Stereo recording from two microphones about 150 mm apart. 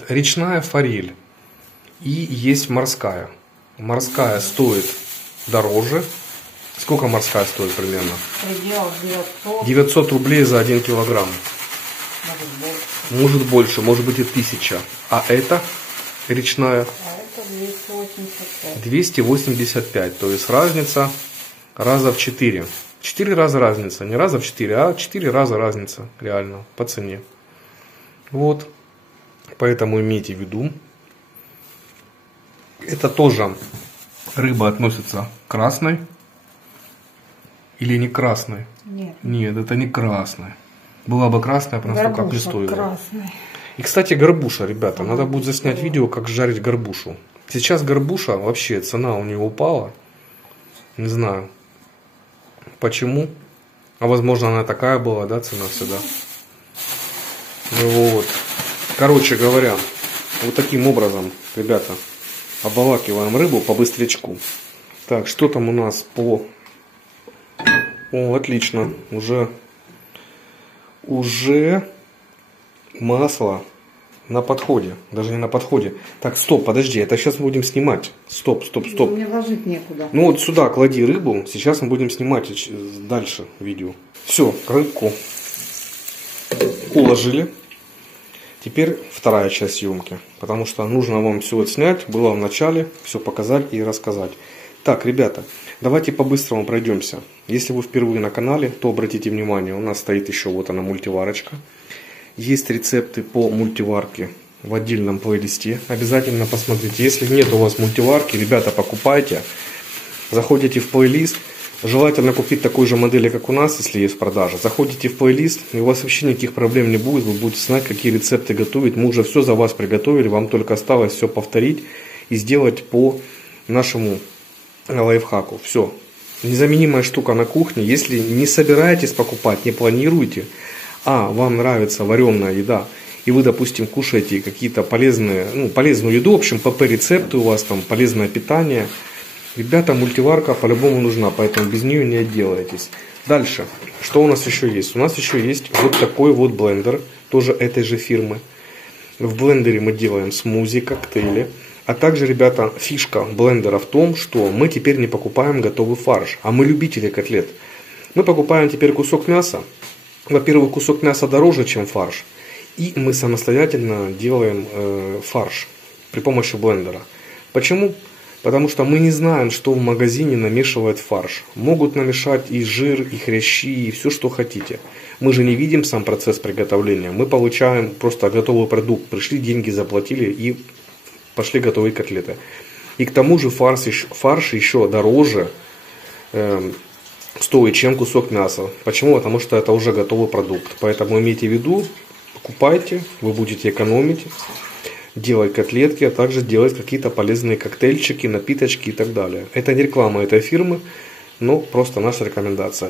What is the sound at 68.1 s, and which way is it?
Speech, 5° right (ahead or behind).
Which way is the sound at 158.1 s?
Centre (ahead or behind).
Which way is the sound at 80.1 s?
5° left (ahead or behind).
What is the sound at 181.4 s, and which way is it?
Speech, centre (ahead or behind).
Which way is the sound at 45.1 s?
Centre (ahead or behind).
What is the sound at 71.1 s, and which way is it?
Speech, 10° right (ahead or behind).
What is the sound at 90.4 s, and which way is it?
Speech, 5° right (ahead or behind).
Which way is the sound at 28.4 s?
Centre (ahead or behind).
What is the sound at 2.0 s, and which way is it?
Speech, centre (ahead or behind).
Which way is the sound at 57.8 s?
Centre (ahead or behind).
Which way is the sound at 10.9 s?
25° right (ahead or behind).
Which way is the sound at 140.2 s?
20° left (ahead or behind).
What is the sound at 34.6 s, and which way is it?
Speech, 10° right (ahead or behind).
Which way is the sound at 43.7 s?
Centre (ahead or behind).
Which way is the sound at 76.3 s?
15° left (ahead or behind).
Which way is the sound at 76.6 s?
Centre (ahead or behind).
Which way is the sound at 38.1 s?
10° right (ahead or behind).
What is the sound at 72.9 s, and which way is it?
Speech, 5° right (ahead or behind).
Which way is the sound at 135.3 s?
Centre (ahead or behind).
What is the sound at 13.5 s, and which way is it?
Speech, 10° right (ahead or behind).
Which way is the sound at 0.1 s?
5° right (ahead or behind).